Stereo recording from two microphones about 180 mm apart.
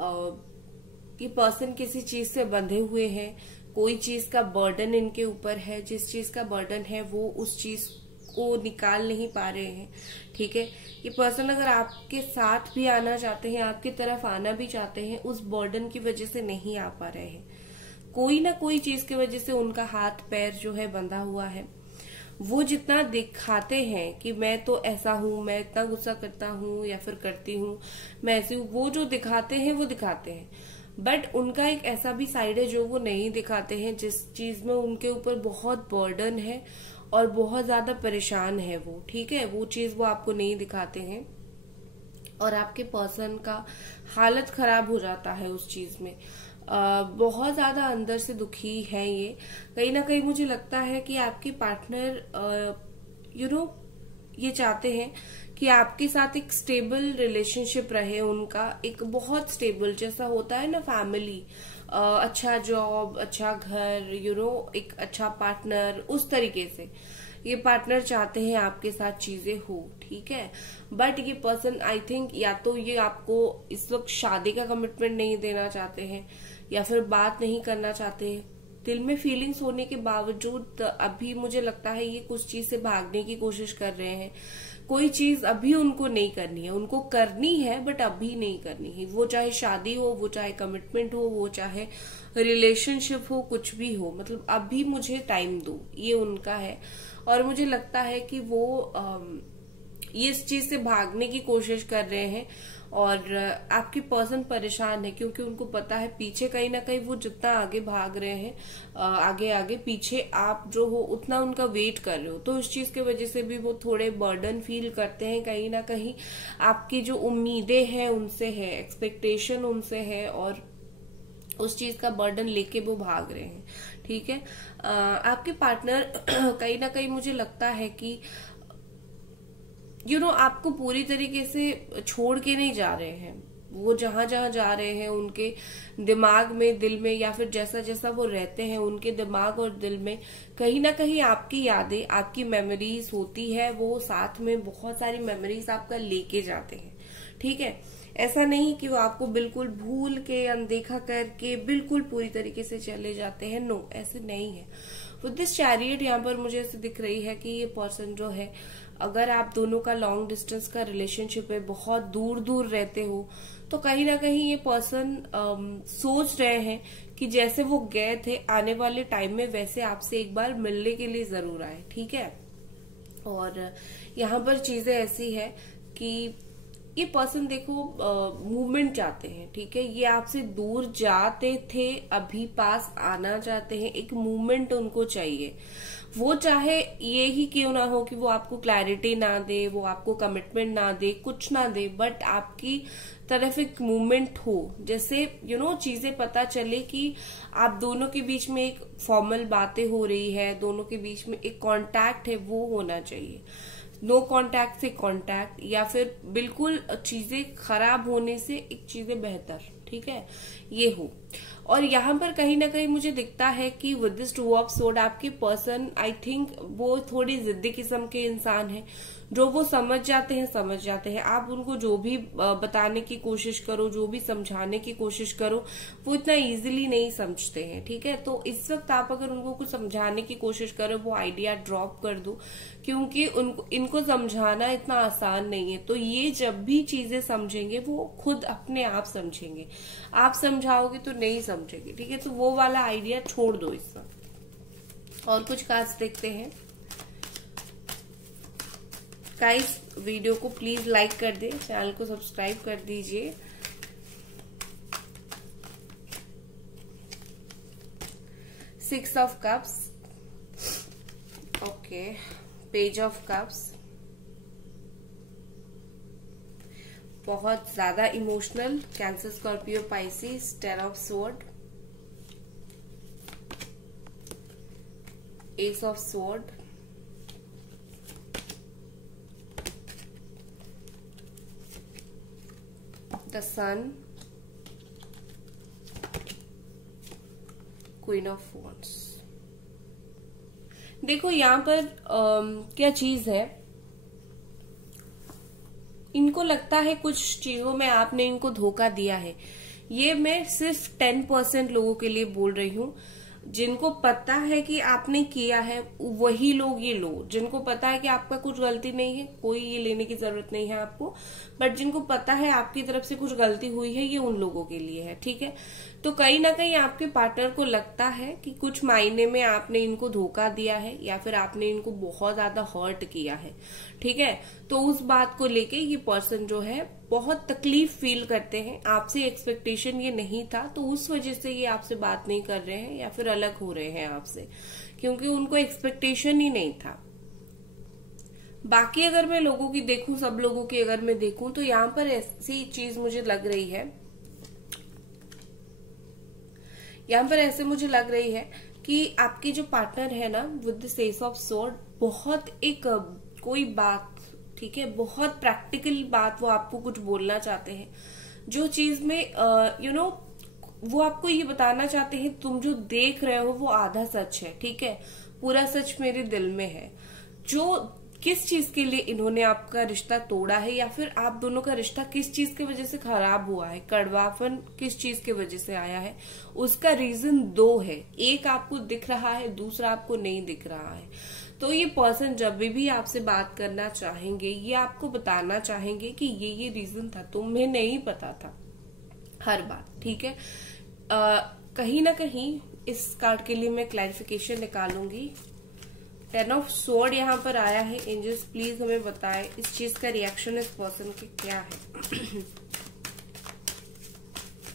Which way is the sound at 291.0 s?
40° right (ahead or behind).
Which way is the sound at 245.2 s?
50° right (ahead or behind).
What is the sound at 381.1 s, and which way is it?
A woman's voice, 40° right (ahead or behind).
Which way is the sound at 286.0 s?
40° right (ahead or behind).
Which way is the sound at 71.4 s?
45° right (ahead or behind).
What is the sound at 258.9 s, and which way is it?
Speech, 55° right (ahead or behind).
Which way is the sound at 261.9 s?
55° right (ahead or behind).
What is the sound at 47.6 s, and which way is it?
A woman's voice, 45° right (ahead or behind).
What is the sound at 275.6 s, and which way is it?
A woman's voice, 60° right (ahead or behind).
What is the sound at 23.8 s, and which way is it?
A woman's voice, 40° right (ahead or behind).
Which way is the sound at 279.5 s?
45° right (ahead or behind).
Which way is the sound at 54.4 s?
45° right (ahead or behind).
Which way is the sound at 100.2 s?
50° right (ahead or behind).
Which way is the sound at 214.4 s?
40° right (ahead or behind).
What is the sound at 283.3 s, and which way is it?
Speech, 60° right (ahead or behind).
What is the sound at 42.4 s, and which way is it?
A woman's voice, 45° right (ahead or behind).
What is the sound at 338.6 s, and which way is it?
A woman's voice, 45° right (ahead or behind).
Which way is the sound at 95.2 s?
40° right (ahead or behind).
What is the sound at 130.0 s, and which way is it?
A woman's voice, 50° right (ahead or behind).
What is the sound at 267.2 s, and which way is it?
A woman's voice, 50° right (ahead or behind).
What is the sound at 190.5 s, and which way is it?
Speech, 40° right (ahead or behind).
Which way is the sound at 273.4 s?
40° right (ahead or behind).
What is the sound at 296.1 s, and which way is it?
A woman's voice, 30° right (ahead or behind).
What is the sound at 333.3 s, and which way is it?
A woman's voice, 45° right (ahead or behind).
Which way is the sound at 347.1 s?
50° right (ahead or behind).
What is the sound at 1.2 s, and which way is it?
Speech, 45° right (ahead or behind).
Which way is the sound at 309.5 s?
40° right (ahead or behind).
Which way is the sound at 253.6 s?
45° right (ahead or behind).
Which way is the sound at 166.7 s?
45° right (ahead or behind).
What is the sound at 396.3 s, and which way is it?
A woman's voice, 45° right (ahead or behind).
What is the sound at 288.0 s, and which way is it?
A woman's voice, 60° right (ahead or behind).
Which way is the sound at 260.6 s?
55° right (ahead or behind).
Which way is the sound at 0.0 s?
45° right (ahead or behind).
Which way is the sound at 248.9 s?
45° right (ahead or behind).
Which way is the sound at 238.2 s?
40° right (ahead or behind).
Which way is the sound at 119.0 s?
35° right (ahead or behind).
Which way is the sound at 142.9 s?
45° right (ahead or behind).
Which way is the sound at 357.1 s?
45° right (ahead or behind).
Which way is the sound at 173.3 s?
45° right (ahead or behind).